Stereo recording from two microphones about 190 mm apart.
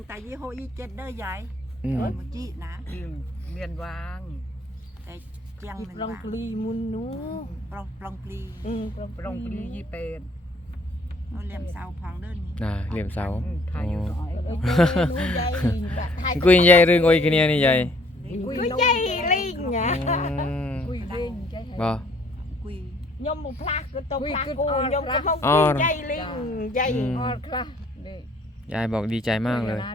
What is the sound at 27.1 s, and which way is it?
Speech, 25° left (ahead or behind).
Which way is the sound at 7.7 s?
10° right (ahead or behind).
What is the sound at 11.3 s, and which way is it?
Speech, 10° right (ahead or behind).